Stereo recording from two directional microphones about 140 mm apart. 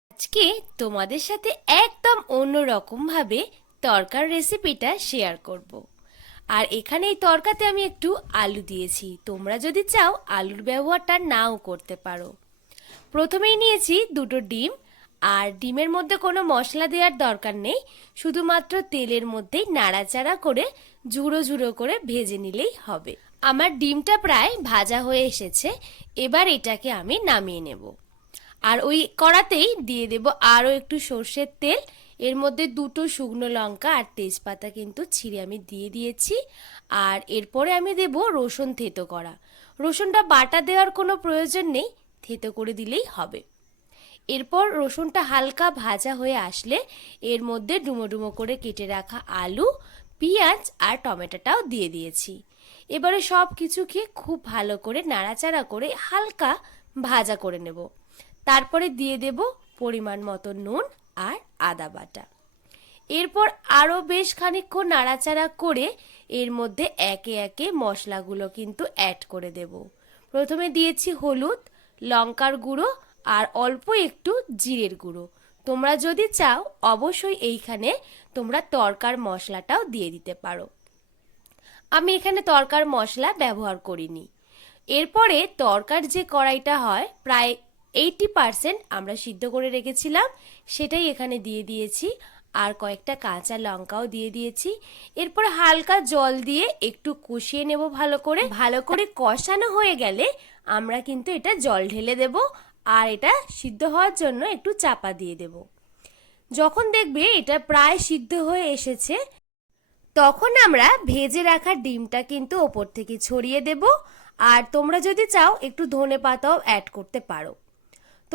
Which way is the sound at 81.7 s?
25° right (ahead or behind).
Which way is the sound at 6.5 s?
35° right (ahead or behind).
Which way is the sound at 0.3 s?
40° right (ahead or behind).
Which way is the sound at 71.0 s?
20° right (ahead or behind).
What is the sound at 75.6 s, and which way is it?
A woman's voice, 20° right (ahead or behind).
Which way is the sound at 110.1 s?
60° right (ahead or behind).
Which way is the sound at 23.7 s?
35° right (ahead or behind).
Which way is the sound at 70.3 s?
20° right (ahead or behind).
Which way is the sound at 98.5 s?
45° right (ahead or behind).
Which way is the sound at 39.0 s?
40° right (ahead or behind).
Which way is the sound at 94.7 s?
20° right (ahead or behind).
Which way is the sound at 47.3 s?
25° right (ahead or behind).